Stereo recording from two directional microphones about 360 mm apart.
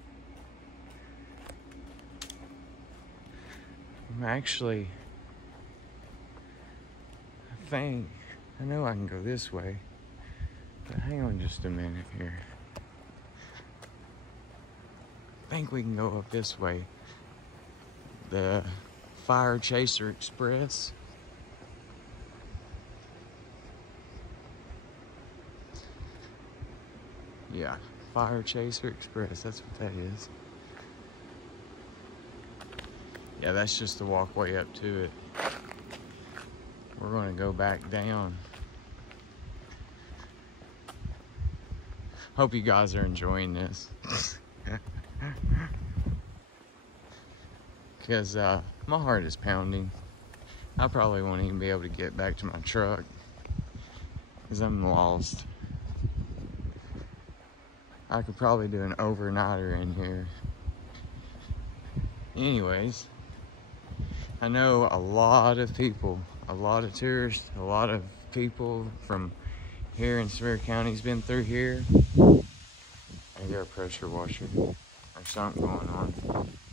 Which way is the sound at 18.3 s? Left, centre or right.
Centre.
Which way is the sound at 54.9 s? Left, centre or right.
Centre.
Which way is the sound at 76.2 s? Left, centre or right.
Centre.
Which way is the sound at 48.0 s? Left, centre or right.
Centre.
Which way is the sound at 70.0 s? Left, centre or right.
Centre.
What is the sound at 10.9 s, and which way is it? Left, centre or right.
Speech, centre.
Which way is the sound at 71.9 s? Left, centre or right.
Centre.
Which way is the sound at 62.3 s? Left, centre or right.
Centre.